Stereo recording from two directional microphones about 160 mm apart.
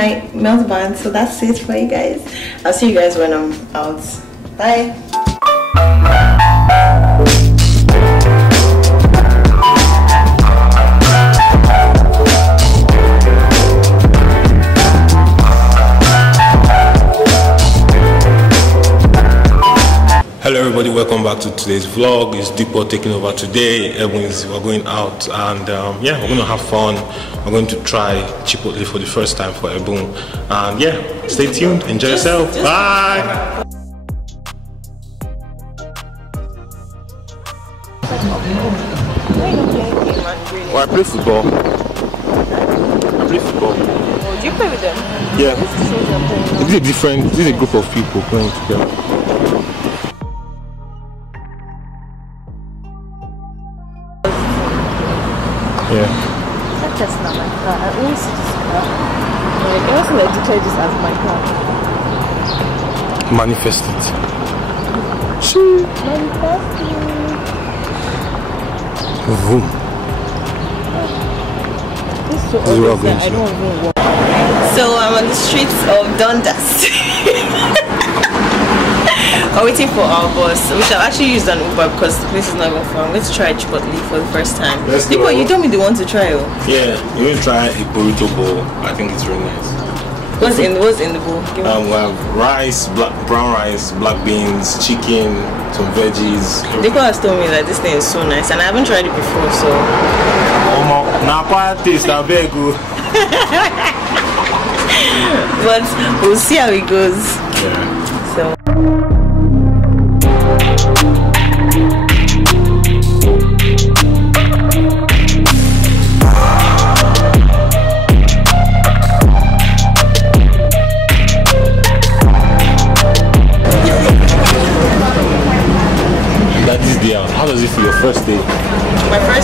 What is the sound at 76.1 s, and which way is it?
Vehicle, centre (ahead or behind).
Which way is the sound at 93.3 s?
20° left (ahead or behind).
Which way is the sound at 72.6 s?
Centre (ahead or behind).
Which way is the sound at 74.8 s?
Centre (ahead or behind).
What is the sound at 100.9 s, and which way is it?
Speech, 10° left (ahead or behind).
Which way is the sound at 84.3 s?
Centre (ahead or behind).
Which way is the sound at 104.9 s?
5° left (ahead or behind).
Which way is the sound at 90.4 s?
Centre (ahead or behind).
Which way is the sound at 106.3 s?
Centre (ahead or behind).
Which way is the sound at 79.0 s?
Centre (ahead or behind).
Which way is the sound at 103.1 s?
Centre (ahead or behind).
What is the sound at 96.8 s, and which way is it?
Speech, centre (ahead or behind).